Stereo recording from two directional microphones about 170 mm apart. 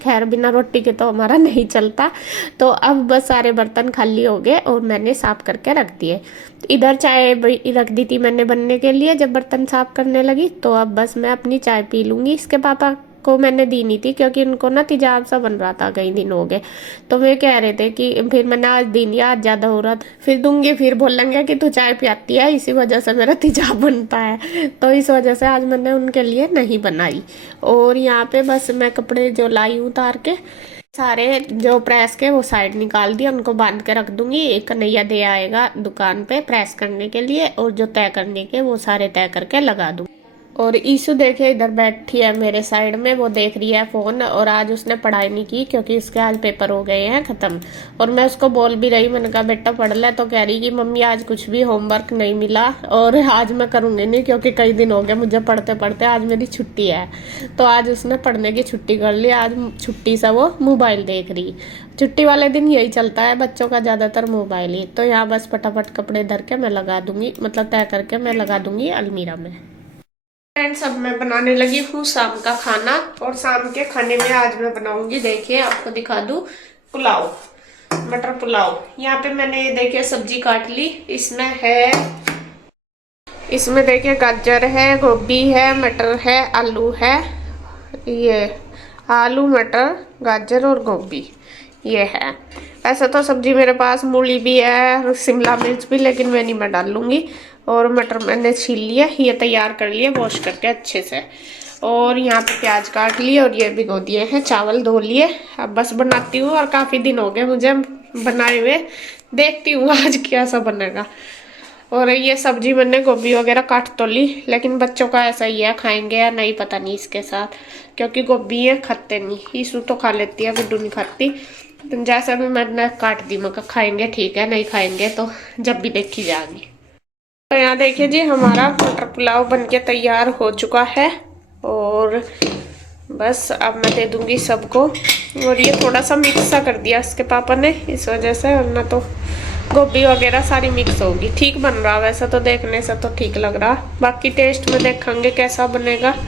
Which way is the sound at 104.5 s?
Centre (ahead or behind).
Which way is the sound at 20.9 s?
45° right (ahead or behind).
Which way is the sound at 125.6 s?
5° right (ahead or behind).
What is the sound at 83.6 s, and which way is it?
A woman's voice, 5° right (ahead or behind).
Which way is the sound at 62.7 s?
35° right (ahead or behind).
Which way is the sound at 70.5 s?
Centre (ahead or behind).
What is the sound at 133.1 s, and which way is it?
A woman's voice, 5° right (ahead or behind).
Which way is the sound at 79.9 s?
15° right (ahead or behind).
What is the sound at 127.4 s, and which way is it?
A woman's voice, 5° right (ahead or behind).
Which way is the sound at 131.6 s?
5° right (ahead or behind).